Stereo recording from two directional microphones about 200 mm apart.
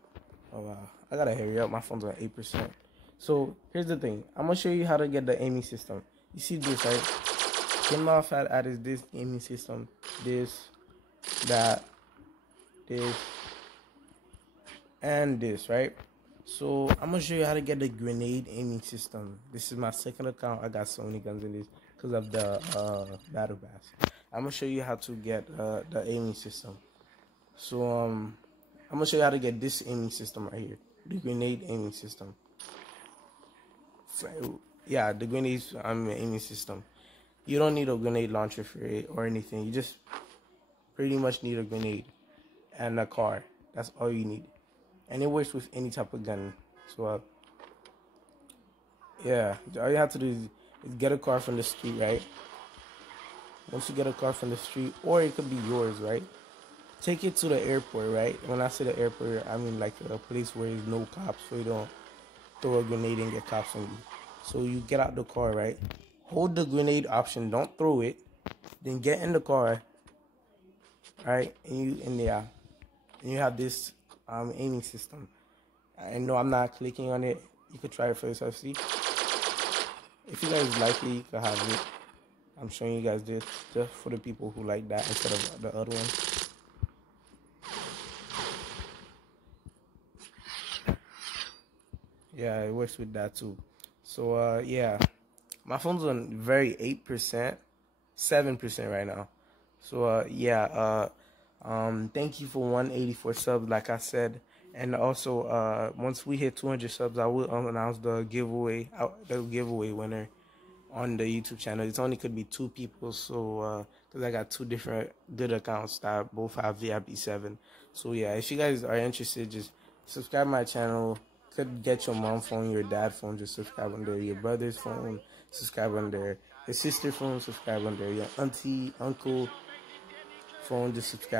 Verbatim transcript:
Oh wow, I gotta hurry up. My phone's on eight percent. So here's the thing. I'm gonna show you how to get the aiming system. You see this, right? Kinlof had added this aiming system. This, that, this, and this, right? So I'm gonna show you how to get the grenade aiming system. This is my second account. I got so many guns in this because of the uh, battle pass. I'm gonna show you how to get uh, the aiming system. So um, I'm gonna show you how to get this aiming system right here, the grenade aiming system. Yeah, the grenade um, aiming system. You don't need a grenade launcher for it or anything. You just pretty much need a grenade and a car. That's all you need, and it works with any type of gun. So uh, yeah, all you have to do is, is get a car from the street, right? Once you get a car from the street, or it could be yours, right? Take it to the airport, right? When I say the airport, I mean like a place where there's no cops, so you don't throw a grenade and get cops on you. So you get out the car, right? Hold the grenade option, don't throw it. Then get in the car, right? And you in there, and you have this um, aiming system. I know I'm not clicking on it. You could try it for yourself. See, if you guys like it, you could have it. I'm showing you guys this just for the people who like that instead of the other one. Yeah, it works with that too. So uh yeah, my phone's on very eight percent, seven percent right now. So uh yeah, uh um thank you for one eighty-four subs, like I said. And also uh once we hit two hundred subs, I will announce the giveaway out the giveaway winner on the YouTube channel. It only could be two people, so uh because I got two different good accounts that both have V I P seven. So yeah, if you guys are interested, just subscribe my channel. Could get your mom phone, your dad phone, just subscribe on there. Your brother's phone, subscribe on there. Your sister phone, subscribe on there. Your auntie, uncle phone, just subscribe.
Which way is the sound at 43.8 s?
15° right (ahead or behind).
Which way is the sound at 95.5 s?
5° right (ahead or behind).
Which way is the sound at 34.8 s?
5° right (ahead or behind).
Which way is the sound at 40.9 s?
15° right (ahead or behind).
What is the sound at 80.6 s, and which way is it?
Speech, 60° right (ahead or behind).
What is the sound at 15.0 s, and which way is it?
Speech, 20° right (ahead or behind).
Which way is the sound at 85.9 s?
60° right (ahead or behind).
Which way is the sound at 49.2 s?
20° right (ahead or behind).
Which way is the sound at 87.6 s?
60° right (ahead or behind).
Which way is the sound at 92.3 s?
30° right (ahead or behind).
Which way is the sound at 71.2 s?
10° right (ahead or behind).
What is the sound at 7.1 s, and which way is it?
Typewriter, 60° right (ahead or behind).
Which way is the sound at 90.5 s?
60° right (ahead or behind).